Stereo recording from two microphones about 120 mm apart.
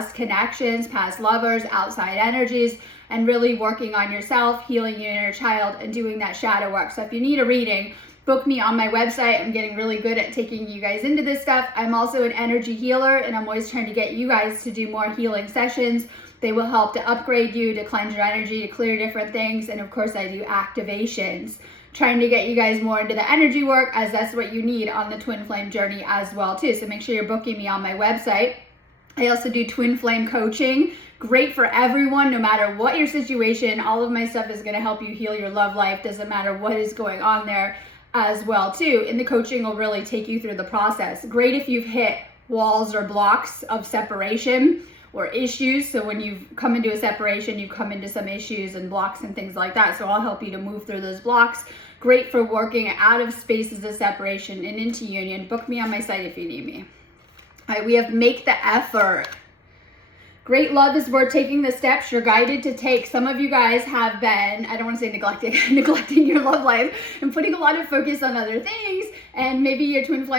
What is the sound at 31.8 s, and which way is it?
Speech, 20° right (ahead or behind).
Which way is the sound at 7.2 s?
40° right (ahead or behind).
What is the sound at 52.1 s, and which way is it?
Speech, 20° right (ahead or behind).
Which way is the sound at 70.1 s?
35° right (ahead or behind).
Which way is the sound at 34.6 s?
45° right (ahead or behind).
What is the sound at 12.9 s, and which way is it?
A woman's voice, 20° right (ahead or behind).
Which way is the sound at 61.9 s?
20° right (ahead or behind).